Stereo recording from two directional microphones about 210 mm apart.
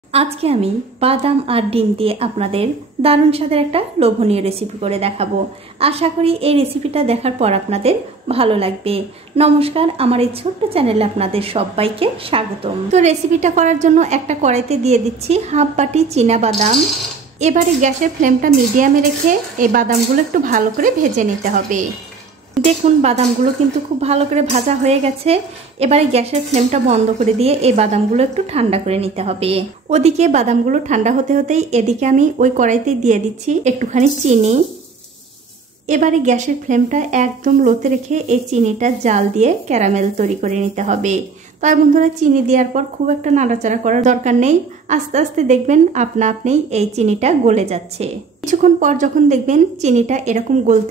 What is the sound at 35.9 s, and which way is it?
A woman's voice, 35° right (ahead or behind).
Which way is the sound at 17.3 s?
35° right (ahead or behind).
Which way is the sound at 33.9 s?
30° right (ahead or behind).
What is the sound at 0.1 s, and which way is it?
A woman's voice, 30° right (ahead or behind).